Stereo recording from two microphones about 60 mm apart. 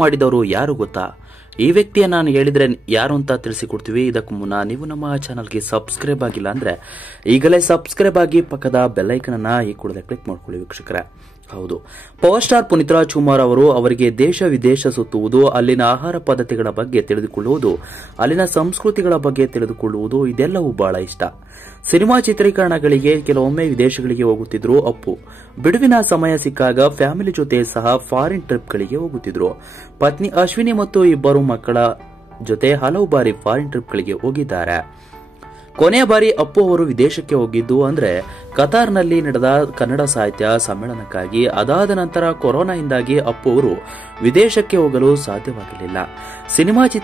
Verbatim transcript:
ಮಾಡಿದವರು ಯಾರು ಗೊತ್ತಾ? ಈ ವ್ಯಕ್ತಿಯ ನಾನು ಹೇಳಿದ್ರೆ ಯಾರು ಅಂತ ತಿಳಿಸಿಕೊಡ್ತೀವಿ. ಇದಕ್ಕೂ ಮುನ್ನ ನೀವು ನಮ್ಮ ಚಾನಲ್ಗೆ ಸಬ್ಸ್ಕ್ರೈಬ್ ಆಗಿಲ್ಲ ಅಂದ್ರೆ ಈಗಲೇ ಸಬ್ಸ್ಕ್ರೈಬ್ ಆಗಿ ಪಕ್ಕದ ಬೆಲ್ ಐಕನ್ ಅನ್ನ ಈ ಕೂಡಲೇ ಕ್ಲಿಕ್ ಮಾಡ್ಕೊಳ್ಳಿ ವೀಕ್ಷಕರೇ. ಹೌದು, ಪವರ್ ಸ್ಟಾರ್ ಪುನೀತ್ ರಾಜ್ಕುಮಾರ್ ಅವರು ಅವರಿಗೆ ದೇಶ ವಿದೇಶ ಸುತ್ತುವುದು, ಅಲ್ಲಿನ ಆಹಾರ ಪದ್ಧತಿಗಳ ಬಗ್ಗೆ ತಿಳಿದುಕೊಳ್ಳುವುದು, ಅಲ್ಲಿನ ಸಂಸ್ಕೃತಿಗಳ ಬಗ್ಗೆ ತಿಳಿದುಕೊಳ್ಳುವುದು ಇದೆಲ್ಲವೂ ಬಹಳ ಇಷ್ಟ. ಸಿನಿಮಾ ಚಿತ್ರೀಕರಣಗಳಿಗೆ ಕೆಲವೊಮ್ಮೆ ವಿದೇಶಗಳಿಗೆ ಹೋಗುತ್ತಿದ್ರು ಅಪ್ಪು. ಬಿಡುವಿನ ಸಮಯ ಸಿಕ್ಕಾಗ ಫ್ಯಾಮಿಲಿ ಜೊತೆ ಸಹ ಫಾರಿನ್ ಟ್ರಿಪ್ಗಳಿಗೆ ಹೋಗುತ್ತಿದ್ರು. ಪತ್ನಿ ಅಶ್ವಿನಿ ಮತ್ತು ಇಬ್ಬರು ಮಕ್ಕಳ ಜೊತೆ ಹಲವು ಬಾರಿ ಫಾರಿನ್ ಟ್ರಿಪ್ಗಳಿಗೆ ಹೋಗಿದ್ದಾರೆ. ಕೊನೆಯ ಬಾರಿ ಅಪ್ಪು ಅವರು ವಿದೇಶಕ್ಕೆ ಹೋಗಿದ್ದು ಅಂದ್ರೆ ಕತಾರ್ನಲ್ಲಿ ನಡೆದ ಕನ್ನಡ ಸಾಹಿತ್ಯ ಸಮ್ಮೇಳನಕ್ಕಾಗಿ. ಅದಾದ ನಂತರ ಕೊರೋನಾದಿಂದಾಗಿ ಅಪ್ಪು ಅವರು ವಿದೇಶಕ್ಕೆ ಹೋಗಲು ಸಾಧ್ಯವಾಗಿರಲಿಲ್ಲ. ಸಿನಿಮಾ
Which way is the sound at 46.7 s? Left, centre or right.
Right.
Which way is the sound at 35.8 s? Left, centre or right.
Centre.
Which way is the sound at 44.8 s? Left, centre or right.
Centre.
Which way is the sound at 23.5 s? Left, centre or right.
Right.